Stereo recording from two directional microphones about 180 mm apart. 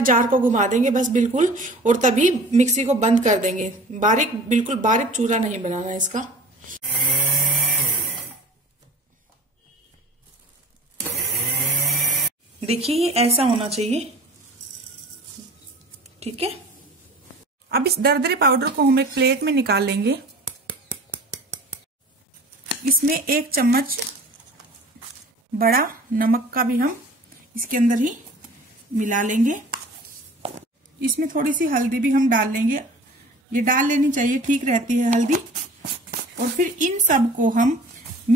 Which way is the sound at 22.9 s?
55° right (ahead or behind).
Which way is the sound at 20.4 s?
15° right (ahead or behind).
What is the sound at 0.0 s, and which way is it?
A woman's voice, 45° right (ahead or behind).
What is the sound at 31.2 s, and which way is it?
Speech, 50° right (ahead or behind).